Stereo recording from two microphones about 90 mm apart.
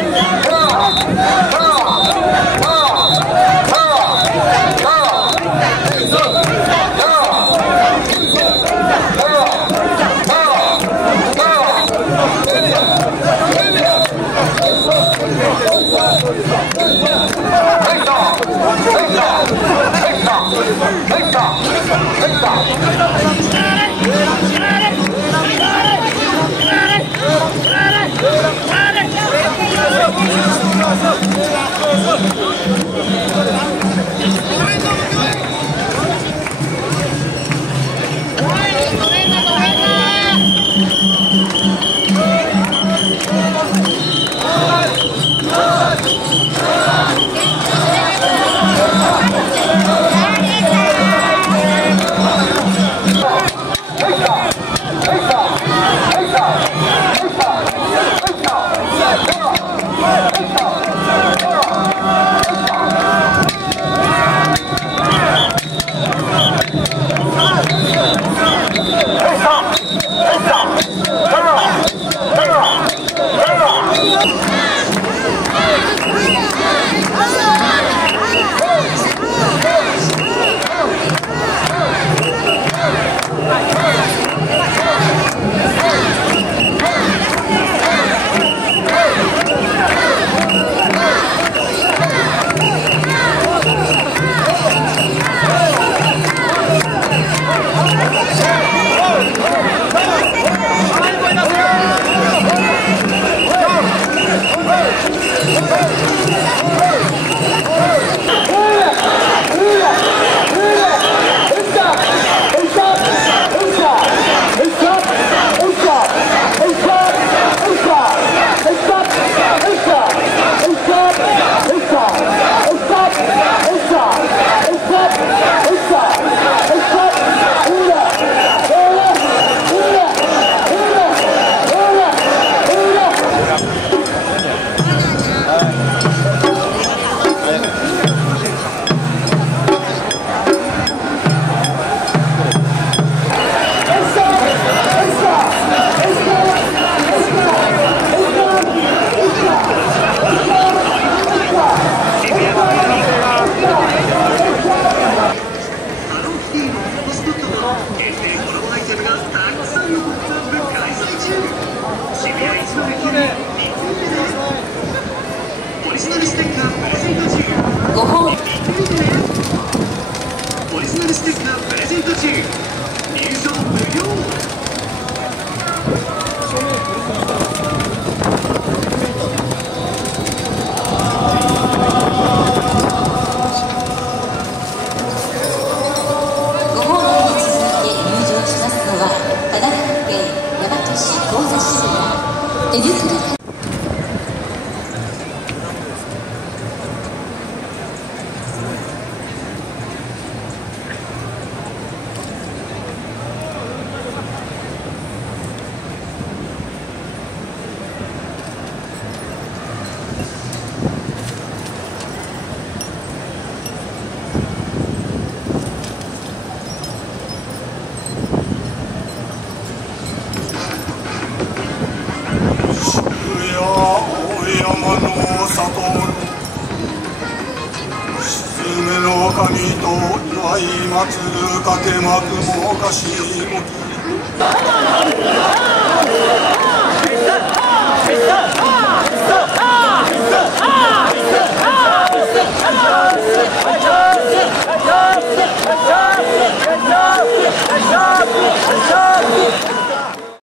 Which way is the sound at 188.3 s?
25° left (ahead or behind).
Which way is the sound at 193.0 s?
50° left (ahead or behind).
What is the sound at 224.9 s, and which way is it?
Music, 30° left (ahead or behind).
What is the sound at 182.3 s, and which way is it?
Music, 30° left (ahead or behind).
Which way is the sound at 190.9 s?
45° left (ahead or behind).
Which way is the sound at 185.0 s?
45° left (ahead or behind).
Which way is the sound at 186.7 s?
45° left (ahead or behind).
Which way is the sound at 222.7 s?
30° left (ahead or behind).